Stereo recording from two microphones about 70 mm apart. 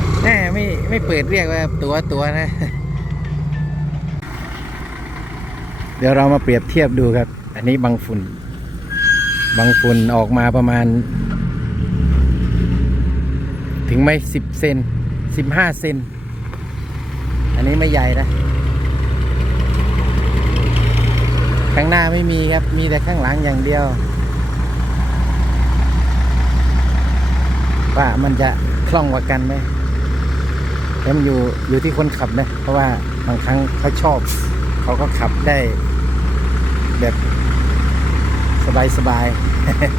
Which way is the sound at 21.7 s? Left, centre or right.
Right.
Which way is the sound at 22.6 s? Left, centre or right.
Right.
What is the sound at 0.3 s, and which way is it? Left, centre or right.
Speech, centre.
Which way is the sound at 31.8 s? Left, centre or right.
Right.